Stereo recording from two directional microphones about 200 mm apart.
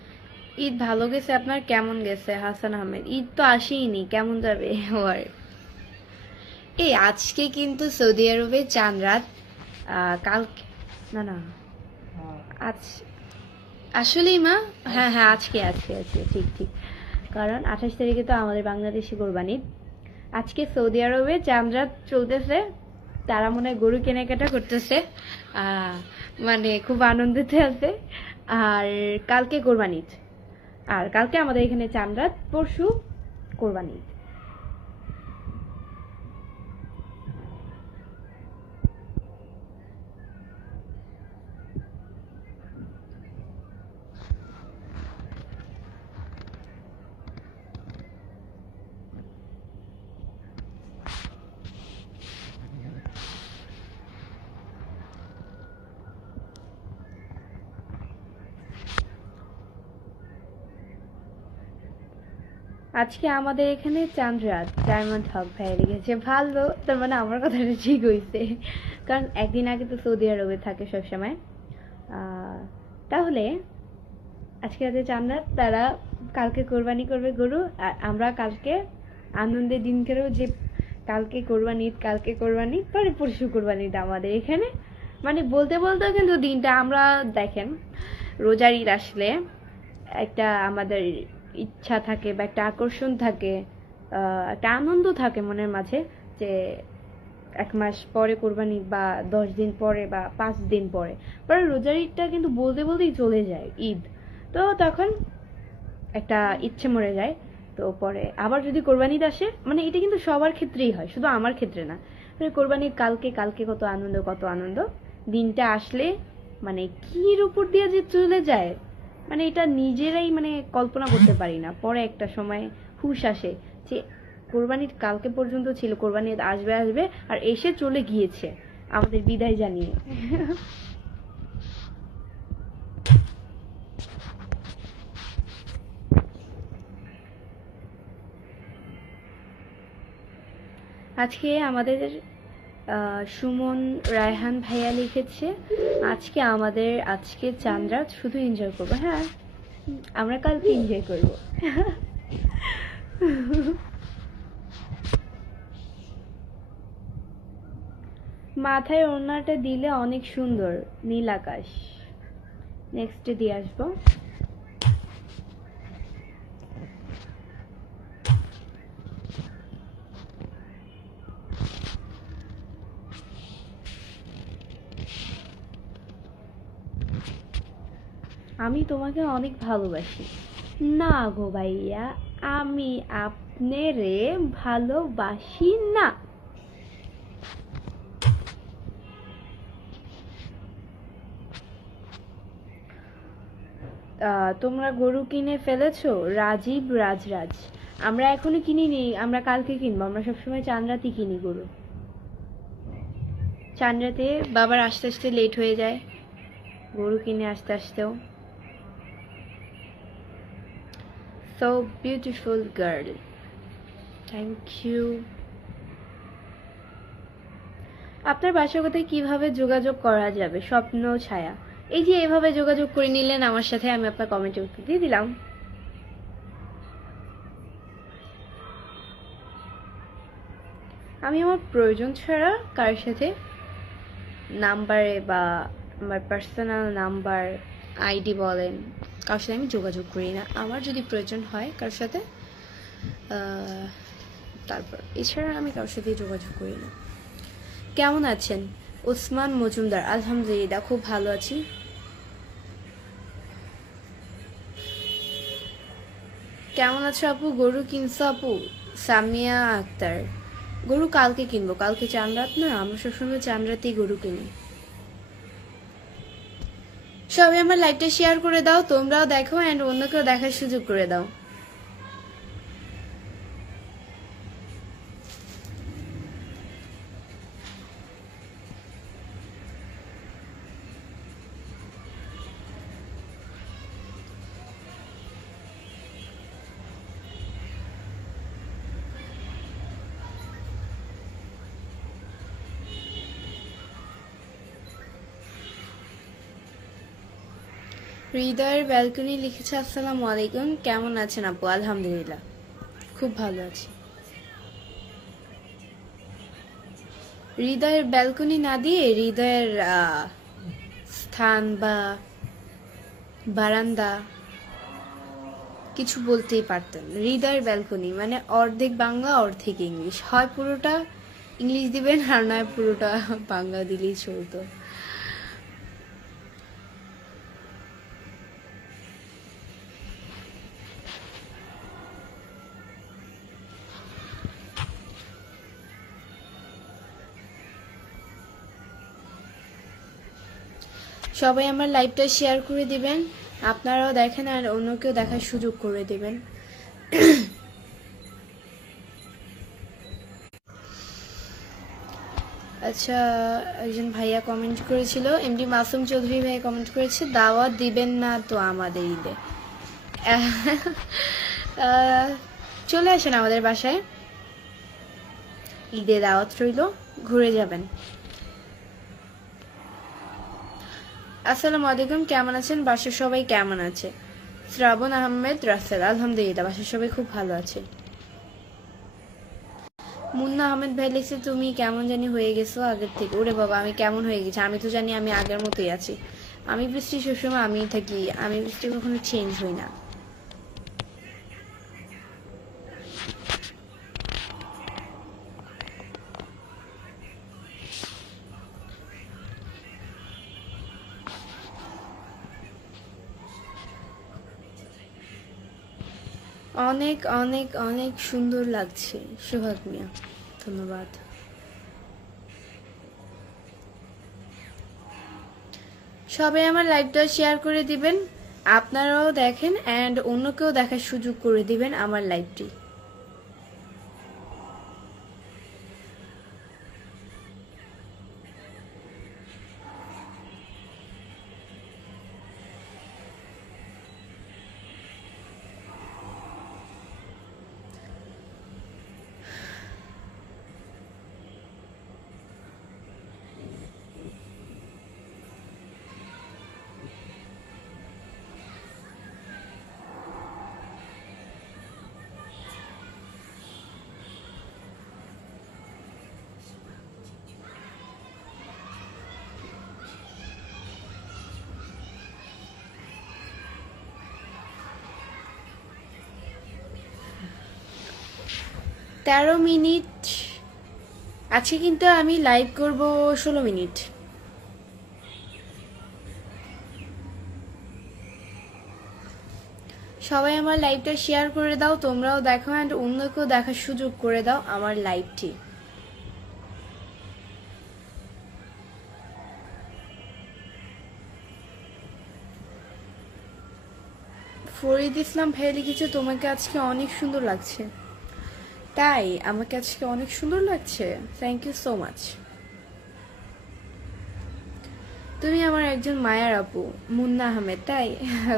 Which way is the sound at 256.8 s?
15° right (ahead or behind).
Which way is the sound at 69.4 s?
Centre (ahead or behind).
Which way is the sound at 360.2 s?
10° right (ahead or behind).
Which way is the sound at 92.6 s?
Centre (ahead or behind).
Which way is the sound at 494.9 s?
10° right (ahead or behind).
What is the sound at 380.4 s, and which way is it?
A woman's voice, 10° right (ahead or behind).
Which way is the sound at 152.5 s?
Centre (ahead or behind).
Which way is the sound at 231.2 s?
5° right (ahead or behind).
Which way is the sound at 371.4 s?
10° right (ahead or behind).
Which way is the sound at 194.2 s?
Centre (ahead or behind).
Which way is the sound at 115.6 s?
Centre (ahead or behind).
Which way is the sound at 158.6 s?
Centre (ahead or behind).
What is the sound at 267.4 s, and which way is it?
A woman's voice, 10° right (ahead or behind).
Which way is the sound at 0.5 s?
5° right (ahead or behind).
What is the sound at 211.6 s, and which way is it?
A woman's voice, 5° right (ahead or behind).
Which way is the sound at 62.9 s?
Centre (ahead or behind).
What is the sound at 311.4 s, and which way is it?
A woman's voice, 10° right (ahead or behind).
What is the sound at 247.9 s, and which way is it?
A woman's voice, 10° right (ahead or behind).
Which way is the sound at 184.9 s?
Centre (ahead or behind).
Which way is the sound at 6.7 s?
15° right (ahead or behind).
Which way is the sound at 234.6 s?
5° right (ahead or behind).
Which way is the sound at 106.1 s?
Centre (ahead or behind).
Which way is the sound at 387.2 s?
10° right (ahead or behind).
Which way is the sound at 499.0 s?
10° right (ahead or behind).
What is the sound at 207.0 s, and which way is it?
Speech, centre (ahead or behind).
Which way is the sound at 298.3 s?
10° right (ahead or behind).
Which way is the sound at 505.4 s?
10° right (ahead or behind).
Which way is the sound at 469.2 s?
5° right (ahead or behind).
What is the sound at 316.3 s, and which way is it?
A woman's voice, 10° right (ahead or behind).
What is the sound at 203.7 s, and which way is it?
A woman's voice, 5° right (ahead or behind).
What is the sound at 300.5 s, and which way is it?
A woman's voice, 10° right (ahead or behind).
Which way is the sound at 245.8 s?
15° right (ahead or behind).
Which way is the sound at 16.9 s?
Centre (ahead or behind).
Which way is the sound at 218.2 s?
Centre (ahead or behind).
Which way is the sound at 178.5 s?
Centre (ahead or behind).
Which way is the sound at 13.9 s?
10° right (ahead or behind).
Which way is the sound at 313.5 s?
10° right (ahead or behind).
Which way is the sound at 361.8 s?
10° right (ahead or behind).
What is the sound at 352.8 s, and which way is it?
Speech, 10° right (ahead or behind).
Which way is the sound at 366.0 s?
10° right (ahead or behind).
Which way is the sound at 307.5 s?
10° right (ahead or behind).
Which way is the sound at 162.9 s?
Centre (ahead or behind).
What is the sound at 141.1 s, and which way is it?
A woman's voice, centre (ahead or behind).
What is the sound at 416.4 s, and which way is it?
A woman's voice, 10° right (ahead or behind).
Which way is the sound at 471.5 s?
5° right (ahead or behind).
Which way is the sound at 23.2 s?
Centre (ahead or behind).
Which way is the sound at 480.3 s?
10° right (ahead or behind).